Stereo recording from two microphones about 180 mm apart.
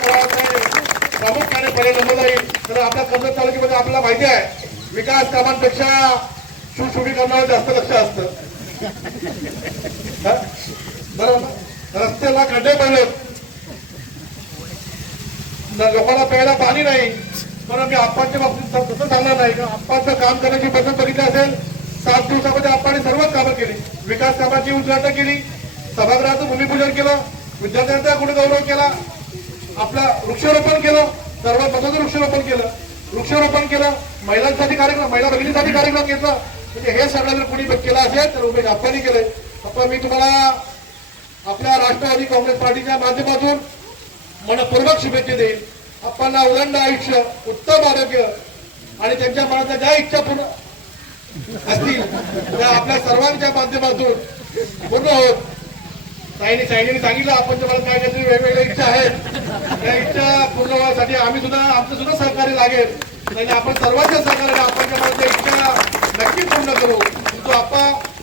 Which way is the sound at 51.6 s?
65° left (ahead or behind).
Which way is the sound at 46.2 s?
65° left (ahead or behind).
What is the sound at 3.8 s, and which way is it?
Speech, 55° left (ahead or behind).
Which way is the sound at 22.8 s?
55° left (ahead or behind).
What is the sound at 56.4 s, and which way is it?
Speech, 55° left (ahead or behind).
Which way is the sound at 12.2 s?
55° left (ahead or behind).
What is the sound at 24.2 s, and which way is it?
A man's voice, 55° left (ahead or behind).